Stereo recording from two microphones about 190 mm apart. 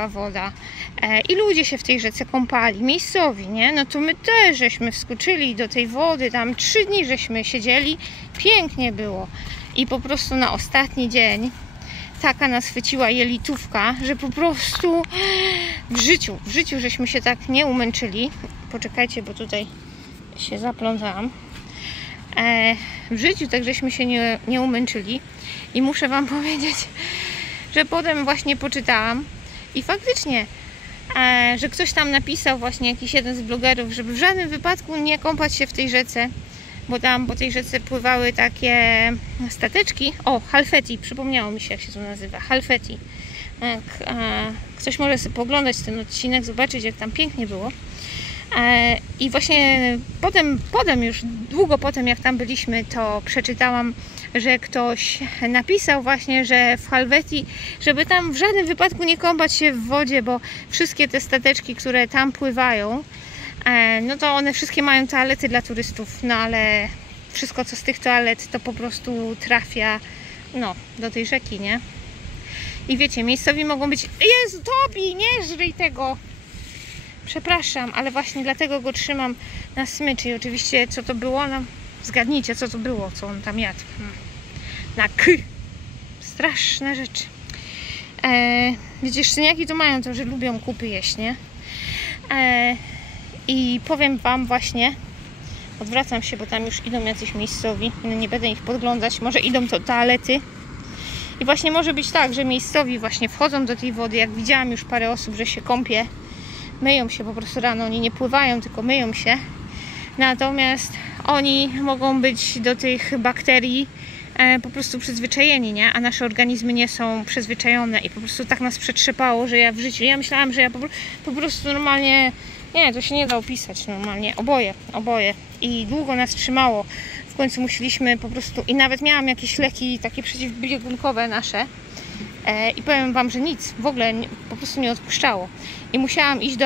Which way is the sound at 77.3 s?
10° right (ahead or behind).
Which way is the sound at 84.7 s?
10° right (ahead or behind).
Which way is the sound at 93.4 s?
20° right (ahead or behind).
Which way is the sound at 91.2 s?
15° right (ahead or behind).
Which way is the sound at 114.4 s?
10° right (ahead or behind).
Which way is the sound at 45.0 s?
25° right (ahead or behind).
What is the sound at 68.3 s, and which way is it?
Speech, 5° right (ahead or behind).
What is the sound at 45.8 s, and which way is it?
Speech, 20° right (ahead or behind).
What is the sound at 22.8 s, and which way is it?
Speech, 5° right (ahead or behind).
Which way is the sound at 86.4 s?
10° right (ahead or behind).